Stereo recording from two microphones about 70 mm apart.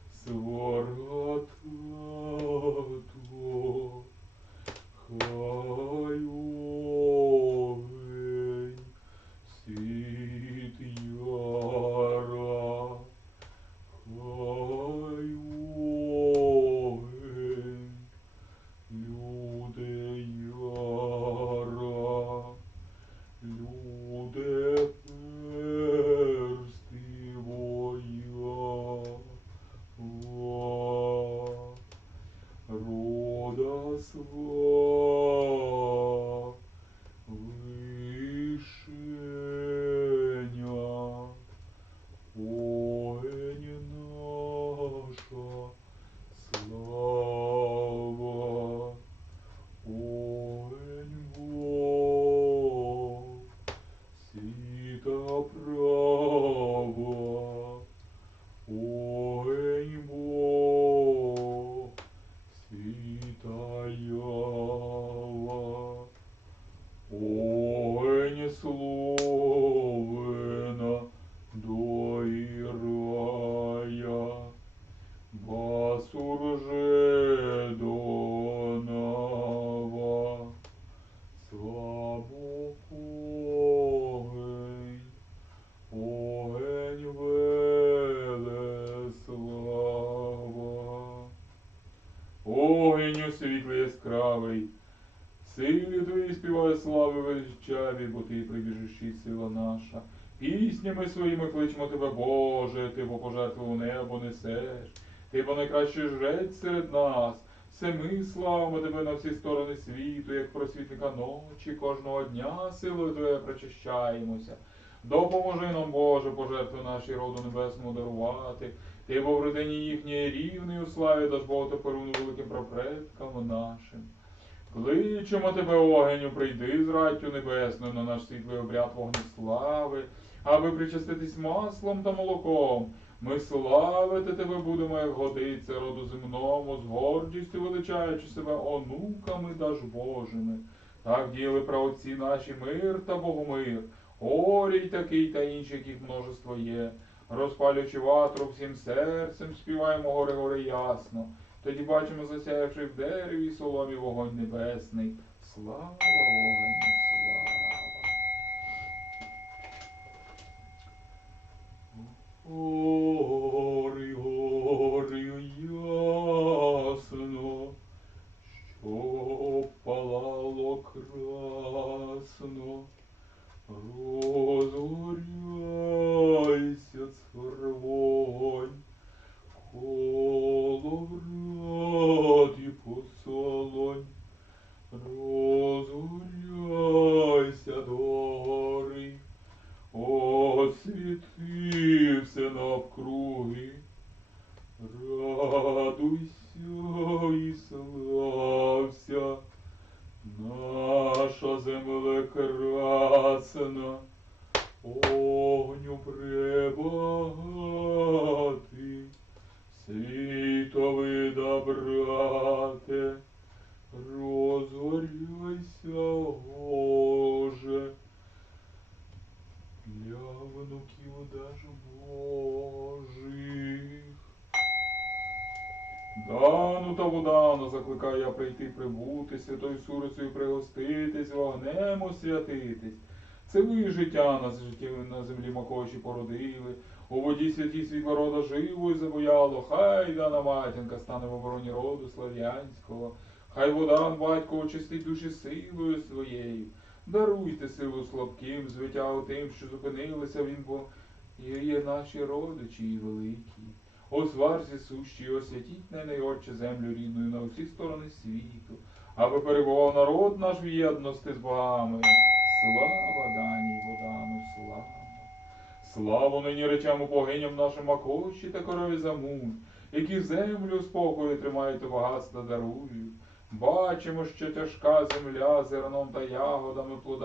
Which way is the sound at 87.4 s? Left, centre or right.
Centre.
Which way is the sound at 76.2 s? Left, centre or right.
Centre.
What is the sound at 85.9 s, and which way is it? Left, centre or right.
Mantra, left.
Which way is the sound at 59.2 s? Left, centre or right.
Centre.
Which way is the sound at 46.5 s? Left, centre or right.
Centre.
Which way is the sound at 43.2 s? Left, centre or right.
Centre.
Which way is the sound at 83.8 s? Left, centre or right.
Centre.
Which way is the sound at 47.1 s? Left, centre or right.
Left.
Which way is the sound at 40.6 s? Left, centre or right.
Centre.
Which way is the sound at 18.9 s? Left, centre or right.
Left.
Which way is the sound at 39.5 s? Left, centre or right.
Centre.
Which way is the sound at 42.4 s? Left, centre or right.
Left.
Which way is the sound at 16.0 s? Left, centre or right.
Centre.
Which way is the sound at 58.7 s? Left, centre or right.
Left.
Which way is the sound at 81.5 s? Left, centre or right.
Right.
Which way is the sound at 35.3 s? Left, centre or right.
Centre.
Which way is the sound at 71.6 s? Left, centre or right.
Centre.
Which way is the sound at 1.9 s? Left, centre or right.
Centre.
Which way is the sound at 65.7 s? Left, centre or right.
Centre.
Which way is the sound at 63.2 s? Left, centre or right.
Centre.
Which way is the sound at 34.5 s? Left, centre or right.
Centre.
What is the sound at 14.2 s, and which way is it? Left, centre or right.
Mantra, centre.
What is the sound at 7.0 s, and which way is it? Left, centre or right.
Mantra, centre.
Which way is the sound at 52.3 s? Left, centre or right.
Centre.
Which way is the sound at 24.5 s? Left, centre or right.
Centre.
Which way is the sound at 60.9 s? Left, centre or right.
Centre.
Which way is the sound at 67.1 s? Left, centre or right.
Left.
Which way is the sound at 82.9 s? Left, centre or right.
Left.